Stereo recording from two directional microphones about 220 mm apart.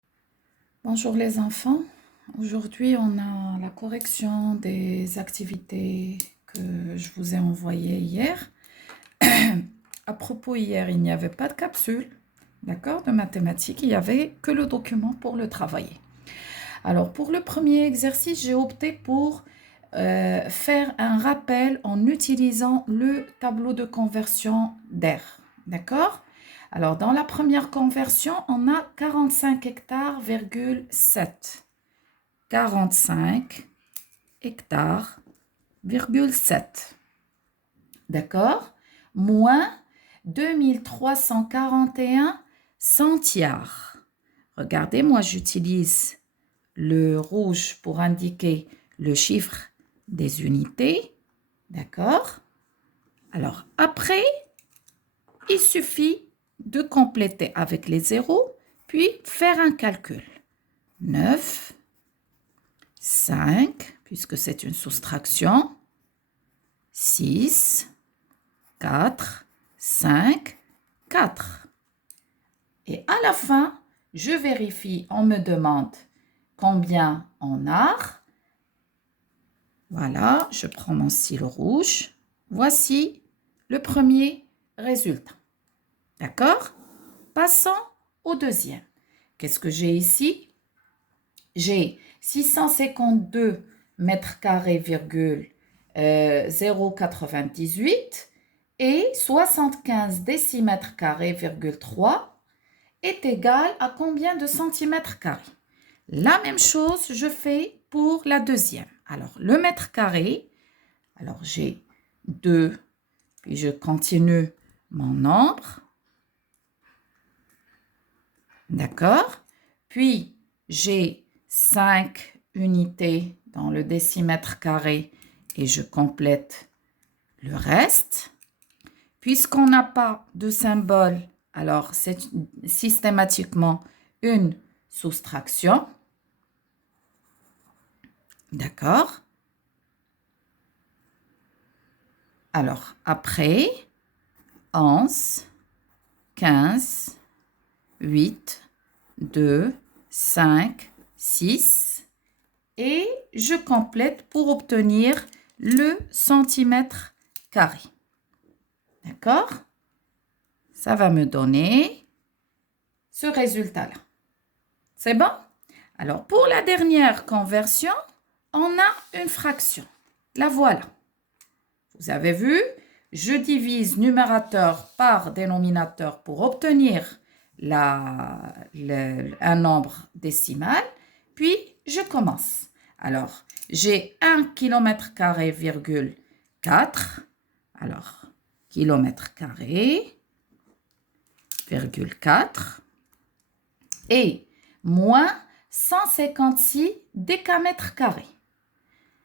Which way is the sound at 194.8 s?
45° right (ahead or behind).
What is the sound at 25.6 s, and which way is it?
Speech, 45° right (ahead or behind).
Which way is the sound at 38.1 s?
45° right (ahead or behind).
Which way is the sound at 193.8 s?
45° right (ahead or behind).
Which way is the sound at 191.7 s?
45° right (ahead or behind).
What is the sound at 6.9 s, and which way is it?
Speech, 45° right (ahead or behind).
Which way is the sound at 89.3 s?
50° right (ahead or behind).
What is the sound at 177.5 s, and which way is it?
A woman's voice, 50° right (ahead or behind).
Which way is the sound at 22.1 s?
45° right (ahead or behind).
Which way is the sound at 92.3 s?
50° right (ahead or behind).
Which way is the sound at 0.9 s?
45° right (ahead or behind).